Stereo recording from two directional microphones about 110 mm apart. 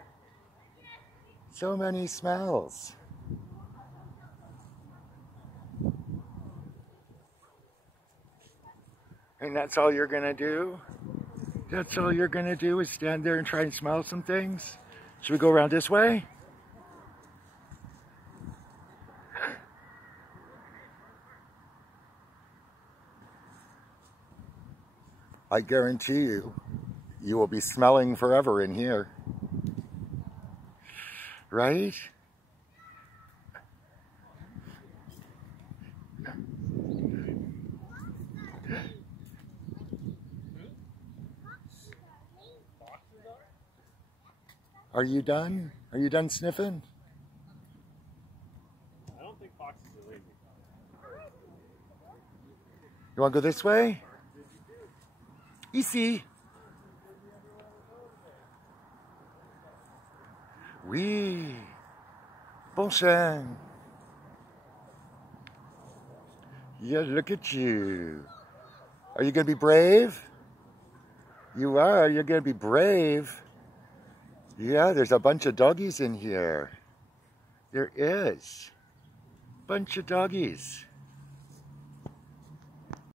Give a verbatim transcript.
So many smells. And that's all you're gonna do? That's all you're gonna do is stand there and try and smell some things? Should we go around this way? I guarantee you, you will be smelling forever in here. Right? Are you done? Are you done sniffing? I don't think foxes are lazy. You want to go this way? Easy. Oui. Bon chien. Yeah, look at you. Are you going to be brave? You are. You're going to be brave. Yeah, there's a bunch of doggies in here. There is. Bunch of doggies.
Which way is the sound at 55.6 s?
25° left (ahead or behind).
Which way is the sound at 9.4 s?
20° left (ahead or behind).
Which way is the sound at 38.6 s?
40° left (ahead or behind).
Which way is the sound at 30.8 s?
15° left (ahead or behind).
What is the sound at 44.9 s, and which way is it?
Speech, 55° left (ahead or behind).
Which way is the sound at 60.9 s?
20° left (ahead or behind).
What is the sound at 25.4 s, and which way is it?
Speech, 25° left (ahead or behind).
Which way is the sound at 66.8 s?
30° left (ahead or behind).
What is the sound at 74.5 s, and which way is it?
Speech, 25° left (ahead or behind).